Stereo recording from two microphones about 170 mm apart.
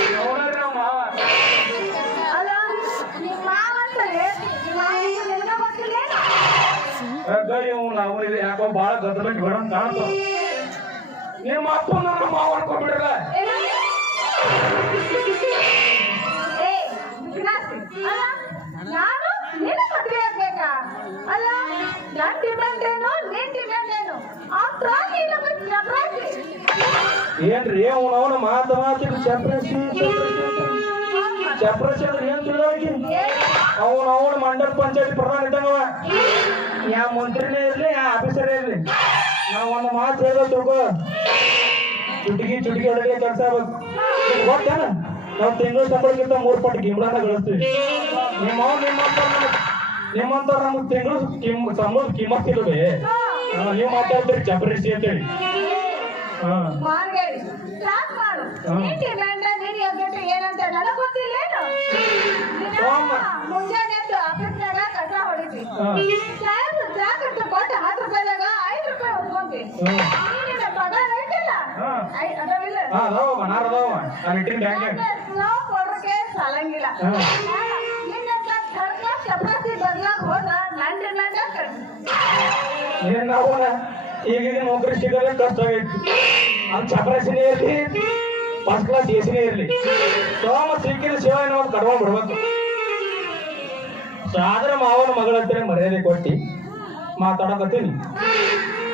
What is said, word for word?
ಯಾಕೋ ಬಾಳ ಗದ್ದಲಕ್ಕೆ ಬೇಡ ಕಾಣ್ತು ನಿಮ್ಮ ಅಪ್ಪ ನನ್ನ ಮಾವ ಅನ್ಕೊಂಡ್ಬಿಡ್ರ ನಾನು ನಿನ್ನ ಮದುವೆ ಆಗ್ಬೇಕಾ ಅಲ್ಲ ನನ್ನ ಡಿಮ್ಯಾಂಡ್ ಏನು ನಿನ್ ಡಿಮ್ಯಾಂಡ್ ಏನು ಏನ್ರಿ ಅವನ ಮಾತು ಮಾತಿಗೆ ಚಪ್ರಸಿ ಚಪ್ರಸಿ ಅಂದ್ರೆ ಏನ್ ತಿಳಿದವರಿಗೆ ಅವನ ಅವನ ಮಂಡಲ ಪಂಚಾಯತ್ ಪ್ರಧಾನ ಇದ್ದಂಗವ ಯಾವ ಮಂತ್ರಿನೇ ಇರ್ಲಿ ಯಾವ ಆಫೀಸರೇ ಇರ್ಲಿ ನಾವ್ ಒಂದು ಮಾತು ಹೇಳೋ ತಿಳ್ಕೊ ಚುಟಿಗಿ ಚುಟಿಗಿ ಒಳಗೆ ಕೆಲಸ ಆಗ್ಬೇಕು ಗೊತ್ತೇನ ನಾವು ತಿಂಗಳು ಸಂಬಳಕ್ಕಿಂತ ಮೂರ್ ಪಟ್ಟು ಗಿಂಬಳನ್ನ ಗಳಿಸ್ತೀವಿ ನಿಮ್ಮ ನಿಮ್ಮಂತ ನಿಮ್ಮಂತ ನಮ್ಗೆ ತಿಂಗಳು ಕಿಮ್ ಸಂಬಳ ಕಿಮ್ಮತ್ತಿಲ್ಲದೆ ನೀವು ಮಾತಾಡ್ತೀರಿ ಚಪ್ರಿಸಿ ಅಂತೇಳಿ ಹಾ ಸಾಲಂಗಿಲ್ಲ ಈಗಿನ ನೌಕರಿ ಸಿಗೋದೇ ಕಷ್ಟ ಆಗೈತಿ ಅದು ಚಪ್ರಸಿನೇ ಇರ್ಲಿ ಫಸ್ಟ್ ಕ್ಲಾಸ್ ಎಸಿನೇ ಇರ್ಲಿ ಸೋಮ ಸಿಕ್ಕಿನ ಸೇವೆ ನಾವು ಕಡ್ಕೊಂಡ್ ಬಿಡ್ಬೇಕು ಸಾದ್ರ ಮಾವನ ಮಗಳ ಹತ್ರ ಮರ್ಯಾದೆ ಕೊಟ್ಟಿ ಮಾತಾಡಕತ್ತೀನಿ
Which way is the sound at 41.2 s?
35° right (ahead or behind).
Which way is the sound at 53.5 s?
30° right (ahead or behind).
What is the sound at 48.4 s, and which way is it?
Speech, 30° right (ahead or behind).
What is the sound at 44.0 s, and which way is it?
Speech, 30° right (ahead or behind).